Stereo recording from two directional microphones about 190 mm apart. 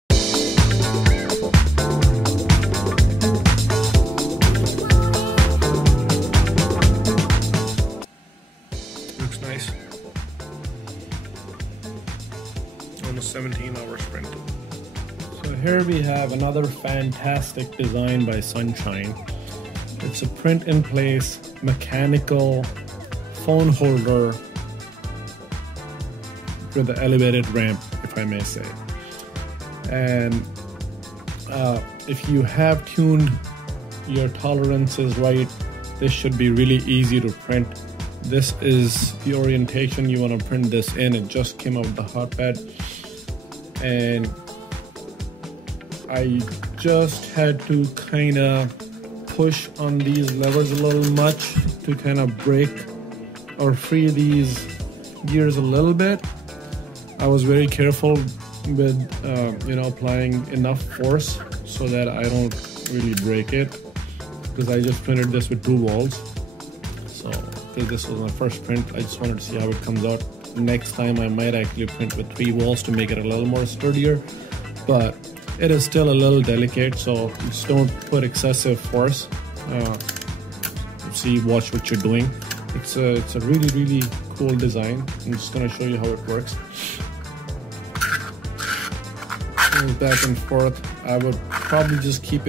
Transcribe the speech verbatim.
Looks nice. Almost seventeen hour sprint. So here we have another fantastic design by Sunshine. It's a print in place mechanical phone holder with an elevated ramp, if I may say. And uh, if you have tuned your tolerances right, this should be really easy to print. This is the orientation you want to print this in. It just came out of the hotbed, and I just had to kind of push on these levers a little much to kind of break or free these gears a little bit. I was very careful with uh, you know, applying enough force so that I don't really break it, because I just printed this with two walls. So because this was my first print, I just wanted to see how it comes out. Next time I might actually print with three walls to make it a little more sturdier, but it is still a little delicate, so just don't put excessive force. Uh, see, watch what you're doing. It's a, it's a really, really cool design. I'm just gonna show you how it works. Back and forth. I would probably just keep it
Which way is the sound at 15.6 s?
45° right (ahead or behind).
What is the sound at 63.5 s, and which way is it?
Speech, 45° right (ahead or behind).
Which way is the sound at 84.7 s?
45° right (ahead or behind).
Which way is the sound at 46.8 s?
45° right (ahead or behind).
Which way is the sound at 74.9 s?
50° right (ahead or behind).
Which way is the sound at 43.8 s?
45° right (ahead or behind).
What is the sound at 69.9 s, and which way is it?
Speech, 40° right (ahead or behind).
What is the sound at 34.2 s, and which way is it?
Speech, 40° right (ahead or behind).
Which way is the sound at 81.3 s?
50° right (ahead or behind).